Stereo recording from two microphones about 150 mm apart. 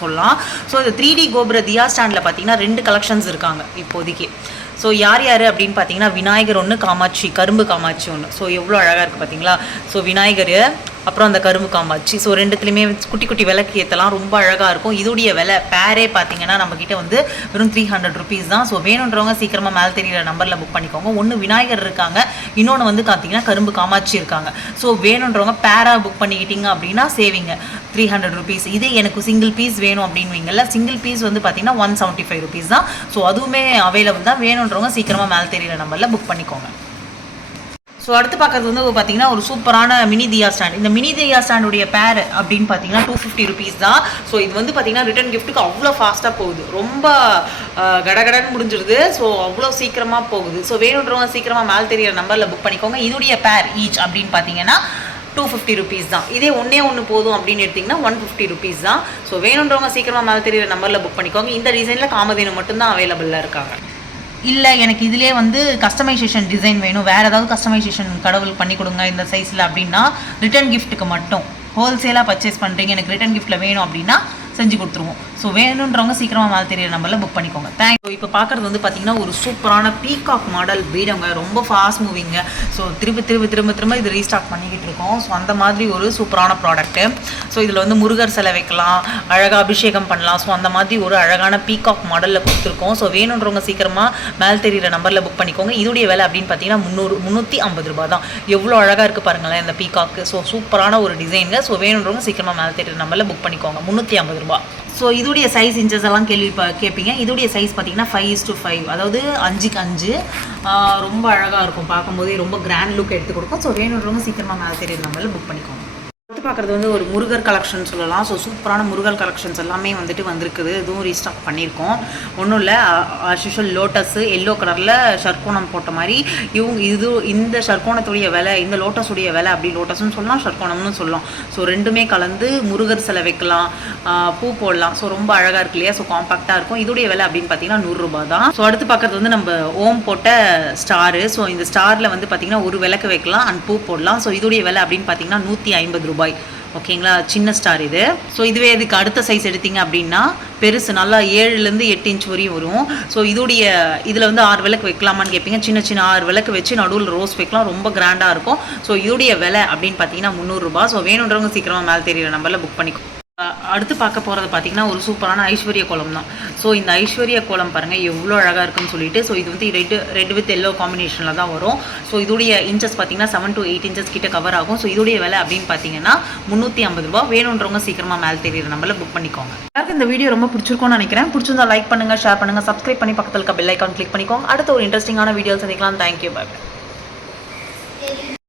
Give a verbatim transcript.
சொல்லலாம். ஸோ இந்த three D கோபுர தியா ஸ்டாண்டில் பார்த்தீங்கன்னா ரெண்டு கலெக்ஷன்ஸ் இருக்காங்க இப்போதைக்கு. ஸோ யார் யார் அப்படின்னு பார்த்தீங்கன்னா விநாயகர் ஒன்று, காமாட்சி கரும்பு காமாட்சி ஒன்று. ஸோ எவ்வளோ அழகாக இருக்குது பார்த்தீங்களா. ஸோ விநாயகர் அப்புறம் அந்த கரும்பு காமாட்சி. ஸோ ரெண்டுத்துலேயுமே குட்டி குட்டி விளக்கு ஏற்றலாம், ரொம்ப அழகாக இருக்கும். இதோடைய விலை பேரே பார்த்தீங்கன்னா நம்மக்கிட்ட வந்து வெறும் த்ரீ ஹண்ட்ரட் ருபீஸ் தான். ஸோ வேணுன்றவங்க சீக்கிரமாக மேலே தெரியிற நம்பரில் புக் பண்ணிக்கோங்க. ஒன்று விநாயகர் இருக்காங்க, இன்னொன்று வந்து பார்த்தீங்கன்னா கரும்பு காமாட்சி இருக்காங்க. ஸோ வேணுன்றவங்க பேராக புக் பண்ணிக்கிட்டீங்க அப்படின்னா சேவிங்க த்ரீ ஹண்ட்ரட் ருபீஸ். இதே எனக்கு சிங்கிள் பீஸ் வேணும் அப்படின்வீங்கல்ல, சிங்கிள் பீஸ் வந்து பார்த்தீங்கன்னா ஒன் செவன்ட்டி ஃபைவ் ருபீஸ் தான். ஸோ அதுவுமே அவைலபிள் தான். வேணுன்றவங்க சீக்கிரமாக மேலே தெரியிற நம்பரில் புக் பண்ணிக்கோங்க. ஸோ அடுத்து பார்க்குறது வந்து பார்த்தீங்கன்னா ஒரு சூப்பரான மினி தியா ஸ்டாண்ட். இந்த மினி தியா ஸ்டாண்டுடைய பேர் அப்படின்னு பார்த்தீங்கன்னா டூ ஃபிஃப்டி ருபீஸ் தான். ஸோ இது வந்து பார்த்தீங்கன்னா ரிட்டன் கிஃப்ட்டுக்கு அவ்வளோ ஃபாஸ்ட்டாக போகுது, ரொம்ப கடகடன்னு முடிஞ்சிருது. ஸோ அவ்வளோ சீக்கிரமாக போகுது. ஸோ வேணுன்றவங்க சீக்கிரமாக மேலே தெரியிற நம்பரில் புக் பண்ணிக்கோங்க. இதோடைய பேர் ஈச் அப்படின்னு பார்த்தீங்கன்னா டூ ஃபிஃப்டி ருபீஸ் தான். இதே ஒன்றே ஒன்று போதும் அப்படின்னு எடுத்திங்கன்னா ஒன் ஃபிஃப்டி ருபீஸ் தான். ஸோ வேணுன்றவங்க சீக்கிரமாக மேலே தெரியிற நம்பரில் புக் பண்ணிக்கோங்க. இந்த டிசைனில் காமதேனு மட்டும்தான் அவைலபிளாக இருக்காங்க. இல்லை எனக்கு இதிலே வந்து கஸ்டமைசேஷன் டிசைன் வேணும், வேறு ஏதாவது கஸ்டமைசேஷன் கடவுள் பண்ணி கொடுங்க இந்த சைஸில் அப்படின்னா ரிட்டன் கிஃப்ட்டுக்கு மட்டும் ஹோல்சேலாக பர்ச்சேஸ் பண்ணுறீங்க, எனக்கு ரிட்டன் கிஃப்ட்டில் வேணும் அப்படின்னா செஞ்சு கொடுத்துருவோம். ஸோ வேணுன்றவங்க சீக்கிரமாக மேலே தெரியிற நம்பரில் புக் பண்ணிக்கோங்க. தேங்க்யூ. இப்போ பார்க்குறது வந்து பார்த்திங்கன்னா ஒரு சூப்பரான பீகாக் மாடல் பீடங்க, ரொம்ப ஃபாஸ்ட் மூவிங்க. ஸோ திரும்ப திரும்ப திரும்ப திரும்ப இது ரீஸ்டாக் பண்ணிக்கிட்டு இருக்கோம். ஸோ அந்த மாதிரி ஒரு சூப்பரான ப்ராடக்ட்டு. ஸோ இதில் வந்து முருகர் சிலை வைக்கலாம், அழகாக அபிஷேகம் பண்ணலாம். ஸோ அந்த மாதிரி ஒரு அழகான பீகாக் மாடலில் கொடுத்துருக்கோம். ஸோ வேணுன்றவங்க சீக்கிரமாக மேலே தெரியிற நம்பரில் புக் பண்ணிக்கோங்க. இதோடைய விலை அப்படின்னு பார்த்தீங்கன்னா முந்நூறு முந்நூற்றி ஐம்பது ரூபா தான். எவ்வளோ அழகாக இருக்குது பாருங்களேன் இந்த பீகாக்கு. ஸோ சூப்பரான ஒரு டிசைனுங்க. ஸோ வேணுன்றவங்க சீக்கிரமாக மேலே தெரியிற நம்பரில் புக் பண்ணிக்கோங்க. முந்நூற்றி ஐம்பது ரூபா. ஸோ இதோடைய சைஸ் இன்ச்சஸ் எல்லாம் கேள்வி கேட்பீங்க. இதோடைய சைஸ் பார்த்தீங்கன்னா ஃபைவ் இஸ் டு ஃபைவ், அதாவது அஞ்சுக்கு அஞ்சு. ரொம்ப அழகாக இருக்கும், பார்க்கும்போதே ரொம்ப கிராண்ட் லுக் எடுத்து கொடுக்கும். ஸோ வேணுன்றவங்க சீக்கிரமாக மேலே தெரியிற நம்பரில் புக் பண்ணிக்கோங்க. அடுத்து பார்க்குறது வந்து ஒரு முருகர் கலெக்ஷன் சொல்லலாம். ஸோ சூப்பரான முருகர் கலெக்ஷன்ஸ் எல்லாமே வந்துட்டு வந்திருக்குது. இதுவும் ரீஸ்டாக் பண்ணியிருக்கோம். ஒன்றும் இல்லை, ஆஷுஷல் லோட்டஸு எல்லோ கலரில் ஷர்கோணம் போட்ட மாதிரி இவங்க இது இந்த ஷர்கோணத்துடைய விலை, இந்த லோட்டஸுடைய விலை அப்படி லோட்டஸ்ன்னு சொல்லலாம், ஷர்கோணம்னு சொல்லலாம். ஸோ ரெண்டுமே கலந்து முருகர் சிலை வைக்கலாம், பூ போடலாம். ஸோ ரொம்ப அழகாக இருக்கு இல்லையா. ஸோ காம்பாக்டாக இருக்கும். இதோடைய விலை அப்படின்னு பார்த்தீங்கன்னா நூறுரூபா தான். ஸோ அடுத்து பார்க்குறது வந்து நம்ம ஓம் போட்ட ஸ்டாரு. ஸோ இந்த ஸ்டாரில் வந்து பார்த்திங்கன்னா ஒரு விளக்கு வைக்கலாம் அண்ட் பூ போடலாம். ஸோ இதோடைய விலை அப்படின்னு பார்த்தீங்கன்னா நூற்றி ஐம்பது ரூபாய். ஓகேங்களா, சின்ன ஸ்டார் இது. ஸோ இதுவே இதுக்கு அடுத்த சைஸ் எடுத்தீங்க அப்படின்னா பெருசு நல்லா ஏழுலேருந்து எட்டு இன்ச் வரையும் வரும். ஸோ இதோடைய இதில் வந்து ஆறு விளக்கு வைக்கலாமான்னு கேட்பீங்க. சின்ன சின்ன ஆறு விளக்கு வச்சு நடுவில் ரோஸ் வைக்கலாம், ரொம்ப கிராண்டாக இருக்கும். ஸோ இதோடைய விலை அப்படின்னு பார்த்தீங்கன்னா முந்நூறுரூபா. ஸோ வேணுன்றவங்க சீக்கிரமாக மேலே தெரியிற நம்பரில் புக் பண்ணிக்கோ. அடுத்து பார்க்க போகிறது பார்த்திங்கன்னா ஒரு சூப்பரான ஐஸ்வர்ய கோலம் தான். ஸோ இந்த ஐஸ்வர்ய கோலம் பாருங்கள் எவ்வளோ அழகாக இருக்குன்னு சொல்லிட்டு. ஸோ இது வந்து ரெட் ரெட் வித் எல்லோ காம்பினேஷனில் தான் வரும். ஸோ இதோடைய இன்ச்சஸ் பார்த்திங்கன்னா செவன் டு எயிட் இன்ச்சஸ் கிட்ட கவர் ஆகும். ஸோ இதோடைய விலை அப்படின்னு பார்த்தீங்கன்னா முந்நூற்றி ஐம்பது ரூபா. வேணுன்றவங்க சீக்கிரமாக மேலே தெரியிற நம்பரில் புக் பண்ணிக்கோங்க. எல்லாருக்கும் இந்த வீடியோ ரொம்ப பிடிச்சிருக்கும்னு நினைக்கிறேன். பிடிச்சிருந்தா லைக் பண்ணுங்கள், ஷேர் பண்ணுங்கள், சப்ஸ்கிரைப் பண்ணி பக்கத்தில் இருக்க பெல் ஐக்கான் கிளிக் பண்ணிக்கோங்க. அடுத்த ஒரு இன்ட்ரெஸ்டிங்கான வீடியோ சந்திக்கலாம். Thank you, by.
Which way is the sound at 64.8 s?
10° left (ahead or behind).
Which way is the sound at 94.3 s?
Centre (ahead or behind).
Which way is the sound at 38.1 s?
20° left (ahead or behind).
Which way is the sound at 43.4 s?
Centre (ahead or behind).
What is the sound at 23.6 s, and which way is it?
A woman's voice, 5° left (ahead or behind).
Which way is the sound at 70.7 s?
10° left (ahead or behind).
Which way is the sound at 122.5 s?
5° right (ahead or behind).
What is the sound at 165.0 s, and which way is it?
Speech, 5° left (ahead or behind).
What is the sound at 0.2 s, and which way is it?
A man's voice, centre (ahead or behind).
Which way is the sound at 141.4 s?
Centre (ahead or behind).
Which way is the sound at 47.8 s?
5° left (ahead or behind).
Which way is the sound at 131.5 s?
5° right (ahead or behind).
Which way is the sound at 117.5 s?
Centre (ahead or behind).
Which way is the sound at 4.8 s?
Centre (ahead or behind).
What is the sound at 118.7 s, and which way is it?
Speech, centre (ahead or behind).